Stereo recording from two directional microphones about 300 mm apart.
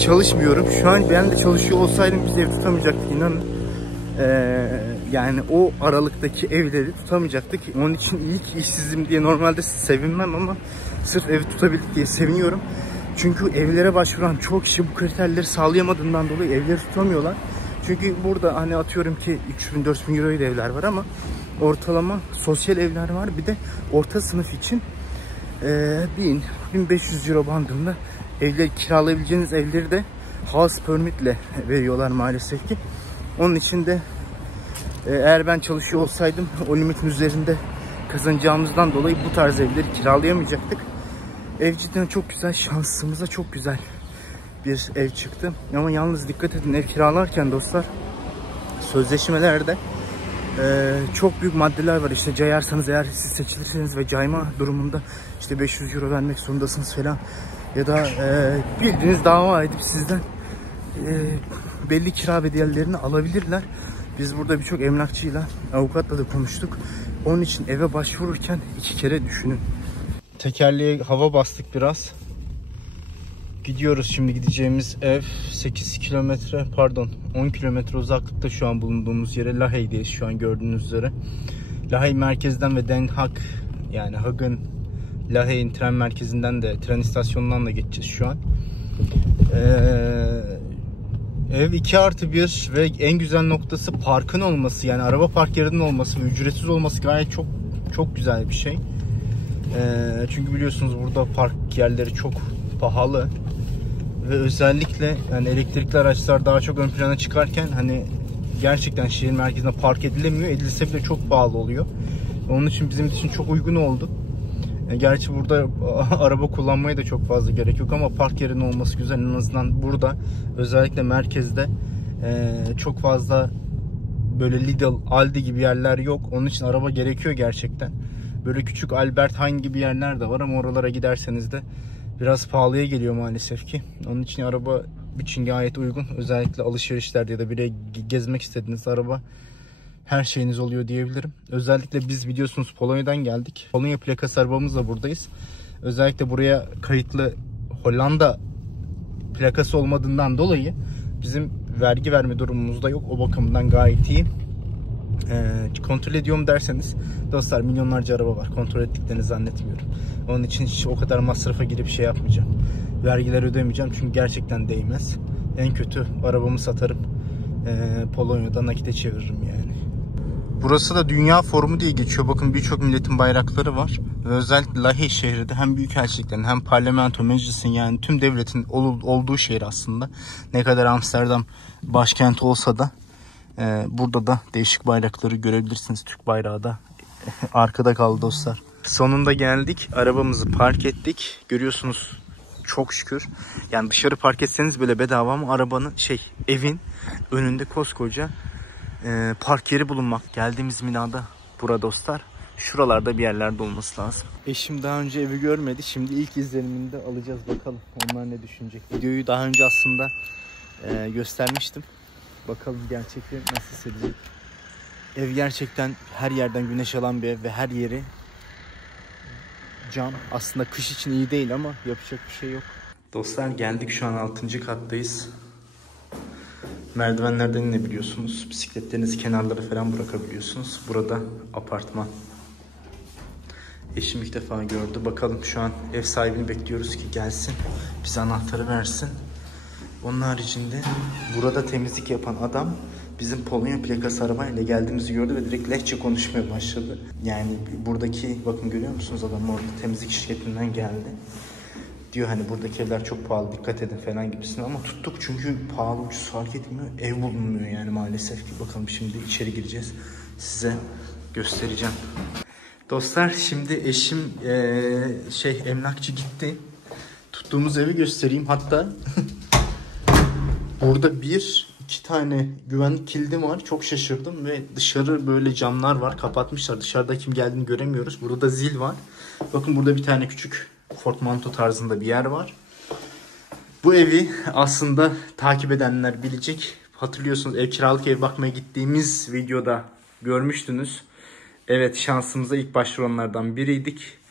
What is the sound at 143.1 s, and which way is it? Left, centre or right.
Speech, centre.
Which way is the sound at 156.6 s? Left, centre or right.
Centre.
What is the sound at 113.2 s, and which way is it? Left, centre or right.
Speech, centre.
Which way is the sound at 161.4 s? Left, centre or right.
Centre.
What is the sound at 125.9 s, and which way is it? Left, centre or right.
A man's voice, centre.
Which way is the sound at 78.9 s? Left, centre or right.
Centre.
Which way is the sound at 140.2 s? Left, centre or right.
Centre.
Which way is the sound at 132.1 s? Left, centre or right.
Centre.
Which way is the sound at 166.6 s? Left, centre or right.
Centre.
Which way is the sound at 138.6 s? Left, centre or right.
Centre.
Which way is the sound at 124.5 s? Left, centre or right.
Centre.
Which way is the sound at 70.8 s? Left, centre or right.
Centre.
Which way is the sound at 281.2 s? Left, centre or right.
Centre.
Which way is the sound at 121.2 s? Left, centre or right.
Centre.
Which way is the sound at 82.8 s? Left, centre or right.
Centre.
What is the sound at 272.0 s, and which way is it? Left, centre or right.
Speech, centre.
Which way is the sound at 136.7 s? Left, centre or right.
Centre.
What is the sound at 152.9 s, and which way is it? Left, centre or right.
Speech, centre.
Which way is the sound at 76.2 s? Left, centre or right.
Centre.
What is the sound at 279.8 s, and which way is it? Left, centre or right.
Speech, centre.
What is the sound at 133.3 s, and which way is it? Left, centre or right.
Speech, centre.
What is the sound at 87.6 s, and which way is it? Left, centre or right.
Speech, centre.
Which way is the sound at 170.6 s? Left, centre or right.
Centre.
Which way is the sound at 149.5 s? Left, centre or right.
Centre.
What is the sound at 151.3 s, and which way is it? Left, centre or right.
Speech, centre.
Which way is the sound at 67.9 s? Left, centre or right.
Centre.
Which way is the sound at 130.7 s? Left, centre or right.
Centre.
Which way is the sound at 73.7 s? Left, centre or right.
Centre.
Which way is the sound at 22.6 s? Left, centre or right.
Centre.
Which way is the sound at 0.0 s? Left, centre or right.
Centre.